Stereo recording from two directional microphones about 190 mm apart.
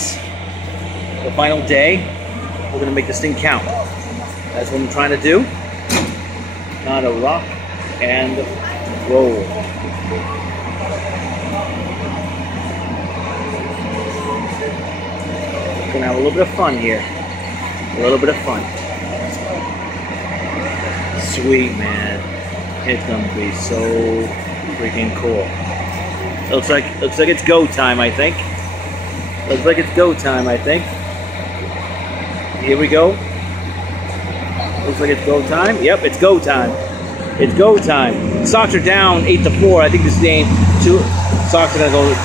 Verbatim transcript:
The final day, we're going to make this thing count. That's what I'm trying to do. Kind of rock and roll. We're going to have a little bit of fun here. A little bit of fun. Sweet, man. It's going to be so freaking cool. Looks like, looks like it's go time, I think. Looks like it's go time, I think. Here we go. Looks like it's go time. Yep, it's go time. It's go time. Sox are down eight to four. I think this game, two Sox are gonna go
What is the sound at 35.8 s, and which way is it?
Speech, 20° left (ahead or behind).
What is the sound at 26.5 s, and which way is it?
Speech, 20° left (ahead or behind).